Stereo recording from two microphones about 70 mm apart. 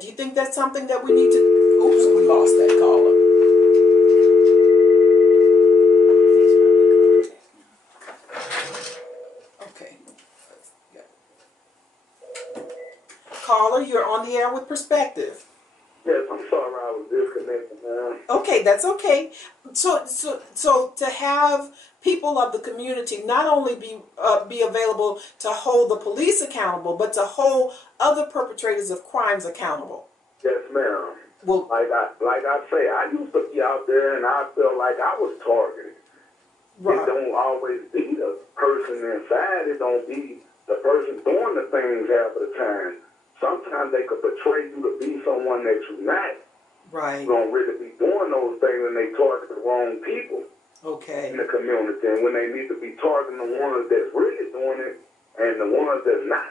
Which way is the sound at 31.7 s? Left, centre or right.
Centre.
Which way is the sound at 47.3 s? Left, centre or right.
Centre.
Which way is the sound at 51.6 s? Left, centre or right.
Centre.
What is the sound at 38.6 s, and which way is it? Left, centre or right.
Speech, centre.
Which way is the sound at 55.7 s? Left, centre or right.
Centre.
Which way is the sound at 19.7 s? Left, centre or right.
Left.